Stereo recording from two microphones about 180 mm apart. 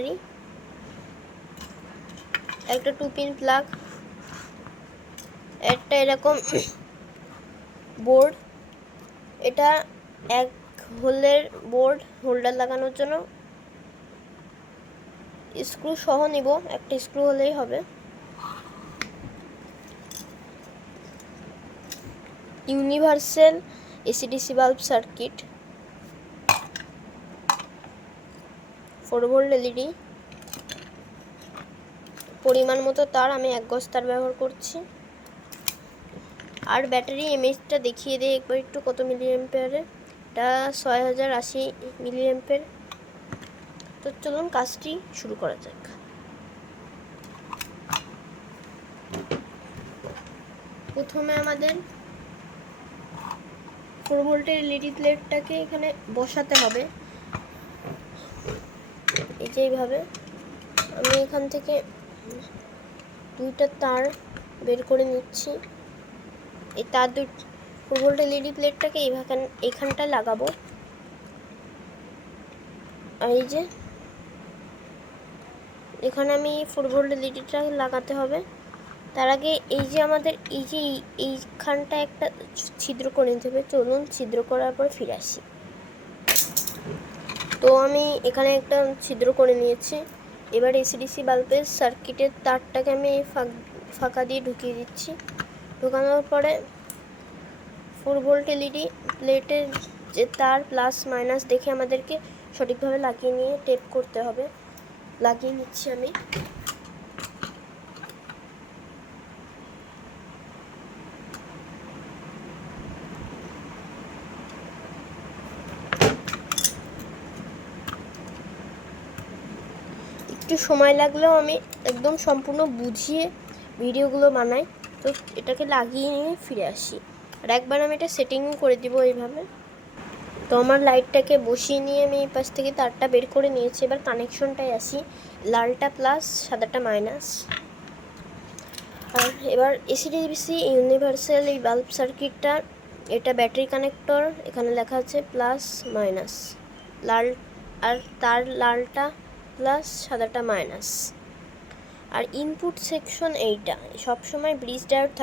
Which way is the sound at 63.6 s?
20° left (ahead or behind).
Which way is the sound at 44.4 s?
5° right (ahead or behind).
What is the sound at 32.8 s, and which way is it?
A woman's voice, centre (ahead or behind).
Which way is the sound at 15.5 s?
5° left (ahead or behind).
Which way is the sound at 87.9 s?
10° right (ahead or behind).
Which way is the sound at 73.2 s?
15° left (ahead or behind).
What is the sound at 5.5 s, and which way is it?
A woman's voice, 5° left (ahead or behind).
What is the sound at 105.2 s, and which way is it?
A woman's voice, 60° right (ahead or behind).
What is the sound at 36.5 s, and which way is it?
A woman's voice, centre (ahead or behind).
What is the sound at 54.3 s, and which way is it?
Speech, 50° right (ahead or behind).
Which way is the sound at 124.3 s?
30° left (ahead or behind).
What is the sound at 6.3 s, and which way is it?
Speech, 20° left (ahead or behind).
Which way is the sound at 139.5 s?
5° left (ahead or behind).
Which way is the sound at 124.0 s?
55° left (ahead or behind).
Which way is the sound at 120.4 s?
15° left (ahead or behind).